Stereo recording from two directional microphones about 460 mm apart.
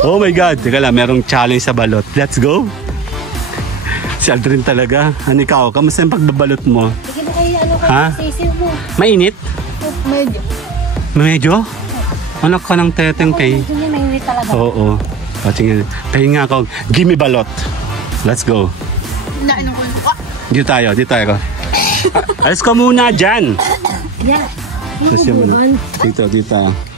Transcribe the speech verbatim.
Oh my God, teka lang, merong challenge sa balot. Let's go. Si Aldrin talaga. Ano ikaw, kamusta yung pagbabalot mo? Sige na kayo, ano kayo, sisiw mo. Mainit? Medyo. Medyo? Anak ka ng teteng kay? Medyo mainit talaga. Oo. O, sige. Tingin nga ako, give me balot. Let's go. Nainom ko yung dito tayo, dito tayo. Alis ka muna dyan. Yeah. Dito, dito.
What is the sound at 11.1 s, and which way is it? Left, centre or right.
A man's voice, centre.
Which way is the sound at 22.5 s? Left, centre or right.
Centre.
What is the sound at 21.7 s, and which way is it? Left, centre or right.
Cough, centre.